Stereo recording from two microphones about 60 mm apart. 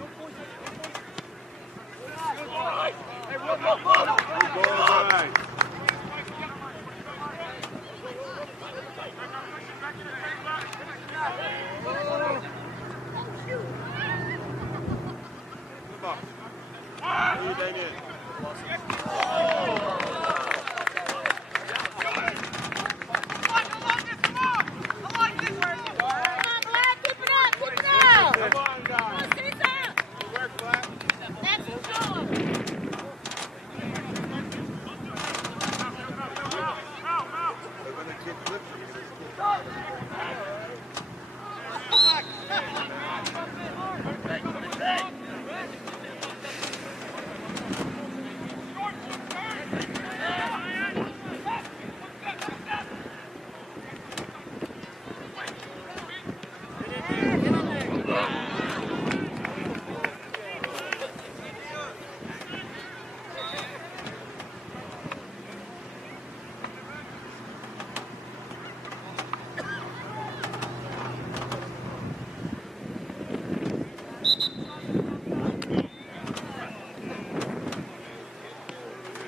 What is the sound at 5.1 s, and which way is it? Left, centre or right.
Run, right.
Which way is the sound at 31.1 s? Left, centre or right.
Right.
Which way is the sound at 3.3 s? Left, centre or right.
Centre.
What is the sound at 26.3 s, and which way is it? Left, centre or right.
Run, right.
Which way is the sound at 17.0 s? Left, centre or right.
Centre.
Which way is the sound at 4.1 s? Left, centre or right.
Right.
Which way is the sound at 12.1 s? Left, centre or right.
Right.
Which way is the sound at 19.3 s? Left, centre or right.
Right.